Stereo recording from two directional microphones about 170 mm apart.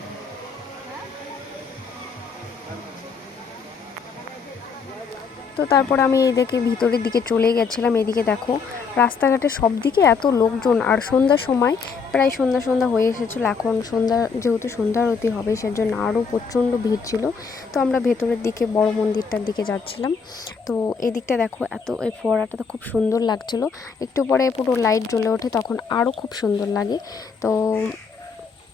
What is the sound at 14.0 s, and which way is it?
A woman's voice, 20° left (ahead or behind).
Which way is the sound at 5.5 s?
30° left (ahead or behind).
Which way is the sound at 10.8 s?
5° left (ahead or behind).